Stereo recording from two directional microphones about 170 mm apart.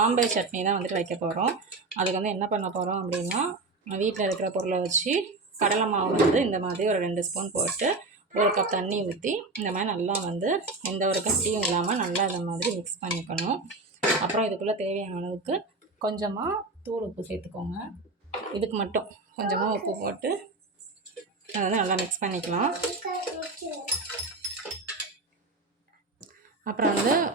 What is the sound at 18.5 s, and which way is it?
Speech, 40° right (ahead or behind).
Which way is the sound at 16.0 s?
25° right (ahead or behind).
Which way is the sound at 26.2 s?
55° right (ahead or behind).